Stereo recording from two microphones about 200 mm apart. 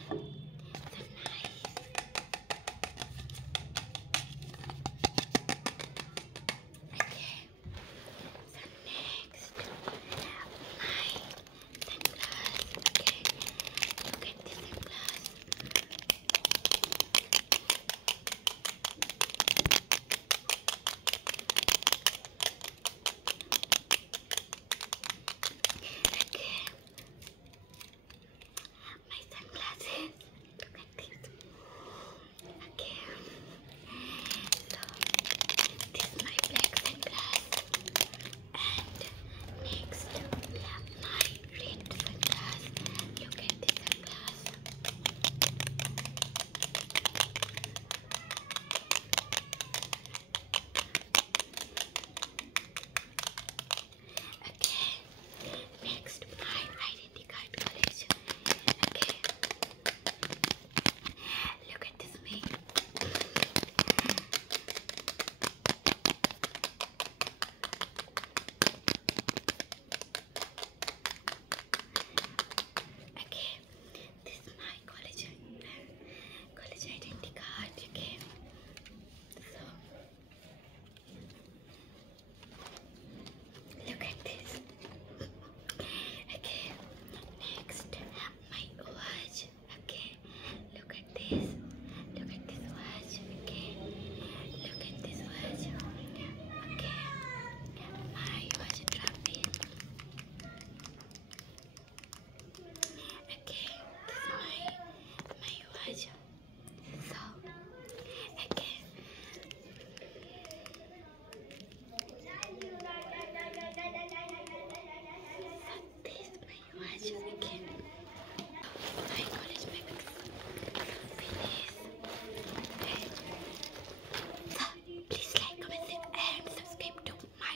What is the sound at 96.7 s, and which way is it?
Children playing, 5° left (ahead or behind).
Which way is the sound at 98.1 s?
5° left (ahead or behind).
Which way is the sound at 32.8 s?
5° left (ahead or behind).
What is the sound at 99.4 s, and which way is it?
Typing, 10° right (ahead or behind).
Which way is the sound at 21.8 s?
5° left (ahead or behind).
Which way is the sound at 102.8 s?
5° left (ahead or behind).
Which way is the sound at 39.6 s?
5° left (ahead or behind).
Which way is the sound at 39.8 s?
Centre (ahead or behind).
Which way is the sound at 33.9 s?
5° left (ahead or behind).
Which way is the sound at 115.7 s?
5° left (ahead or behind).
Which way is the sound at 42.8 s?
Centre (ahead or behind).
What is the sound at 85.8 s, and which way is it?
Whispering, 5° left (ahead or behind).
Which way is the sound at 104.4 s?
5° left (ahead or behind).